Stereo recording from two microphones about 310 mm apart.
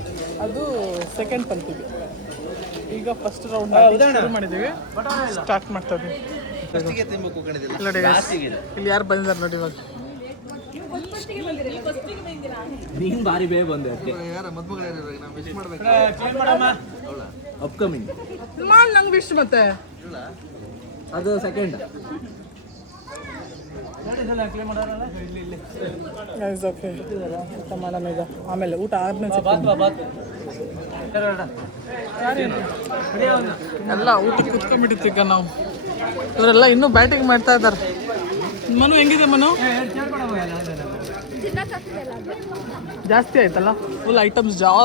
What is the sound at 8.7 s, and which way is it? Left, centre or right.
Speech, centre.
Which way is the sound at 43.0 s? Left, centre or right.
Centre.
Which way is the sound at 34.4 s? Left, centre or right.
Left.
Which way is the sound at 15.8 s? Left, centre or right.
Right.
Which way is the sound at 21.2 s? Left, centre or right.
Centre.